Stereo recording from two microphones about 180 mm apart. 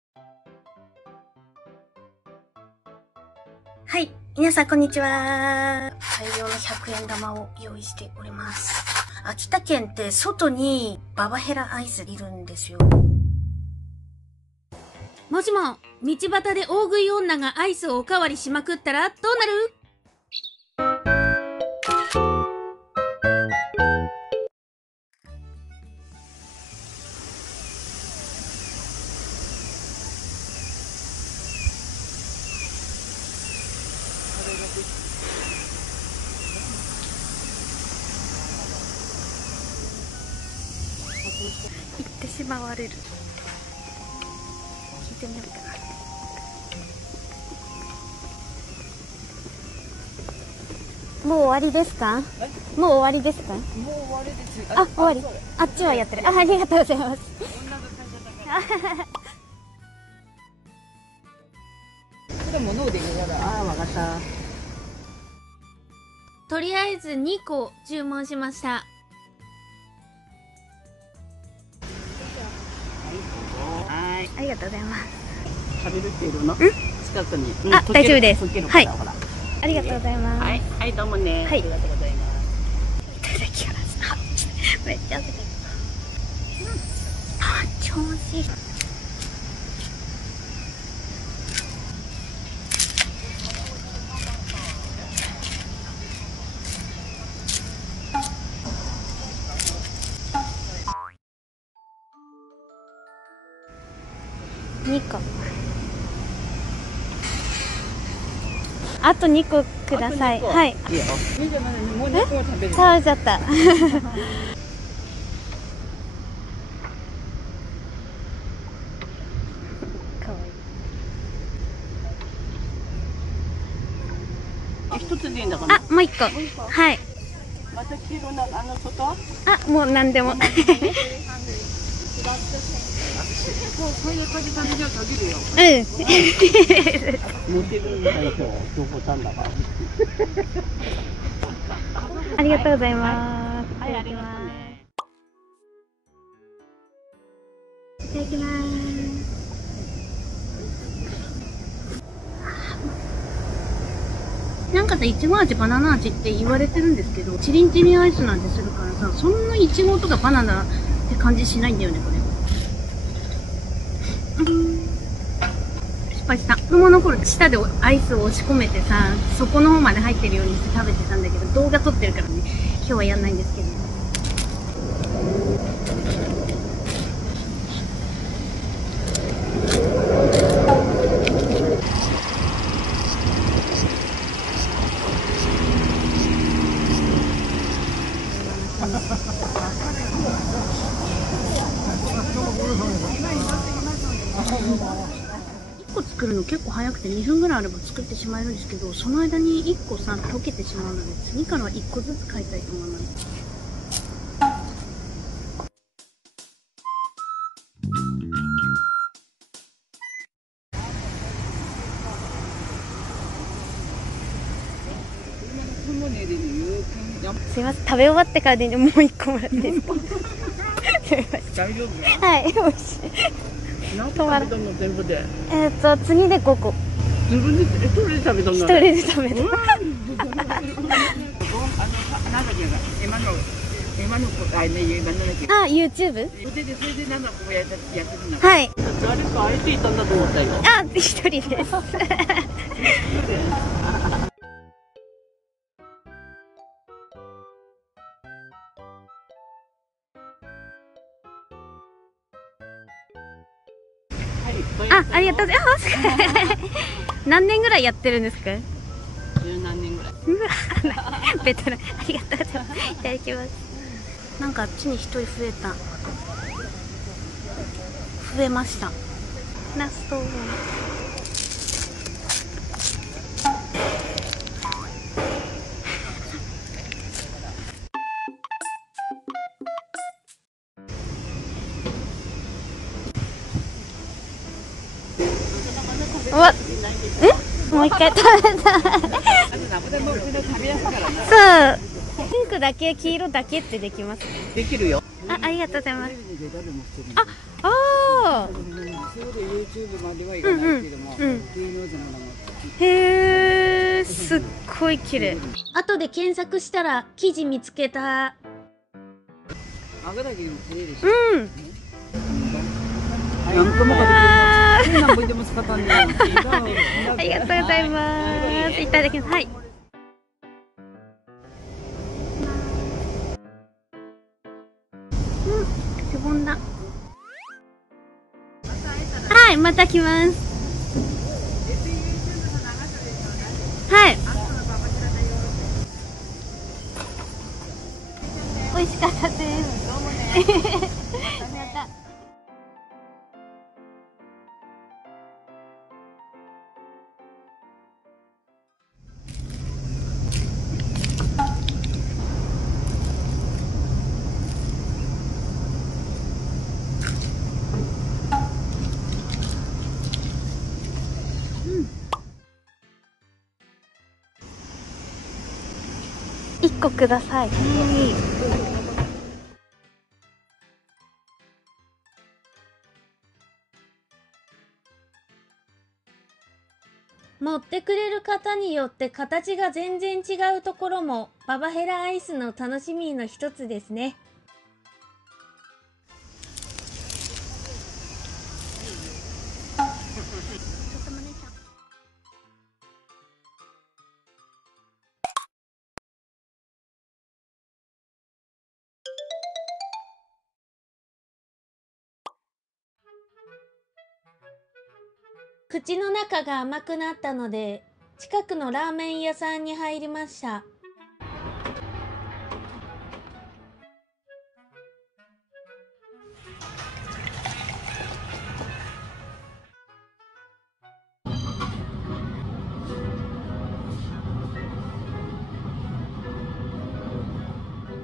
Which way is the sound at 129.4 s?
20° left (ahead or behind).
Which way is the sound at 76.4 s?
15° left (ahead or behind).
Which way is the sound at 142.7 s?
10° right (ahead or behind).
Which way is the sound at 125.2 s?
Centre (ahead or behind).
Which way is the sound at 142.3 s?
10° right (ahead or behind).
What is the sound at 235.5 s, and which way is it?
Speech, 20° right (ahead or behind).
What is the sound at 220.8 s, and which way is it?
Vehicle, 10° right (ahead or behind).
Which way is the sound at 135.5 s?
5° left (ahead or behind).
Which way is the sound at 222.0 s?
20° right (ahead or behind).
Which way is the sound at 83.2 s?
5° left (ahead or behind).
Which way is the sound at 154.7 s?
Centre (ahead or behind).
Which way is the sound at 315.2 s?
30° left (ahead or behind).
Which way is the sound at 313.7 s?
5° left (ahead or behind).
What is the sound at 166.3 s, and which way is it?
Speech, 5° right (ahead or behind).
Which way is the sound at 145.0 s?
Centre (ahead or behind).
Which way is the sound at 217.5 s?
10° right (ahead or behind).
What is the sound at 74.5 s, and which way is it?
Speech, 5° right (ahead or behind).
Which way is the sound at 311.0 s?
Centre (ahead or behind).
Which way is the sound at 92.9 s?
Centre (ahead or behind).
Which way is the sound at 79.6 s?
15° right (ahead or behind).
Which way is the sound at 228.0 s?
15° right (ahead or behind).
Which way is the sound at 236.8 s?
40° right (ahead or behind).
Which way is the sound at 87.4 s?
5° right (ahead or behind).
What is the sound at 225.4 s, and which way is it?
Speech, 15° right (ahead or behind).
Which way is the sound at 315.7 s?
5° left (ahead or behind).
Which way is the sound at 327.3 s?
Centre (ahead or behind).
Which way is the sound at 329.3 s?
5° left (ahead or behind).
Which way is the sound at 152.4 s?
Centre (ahead or behind).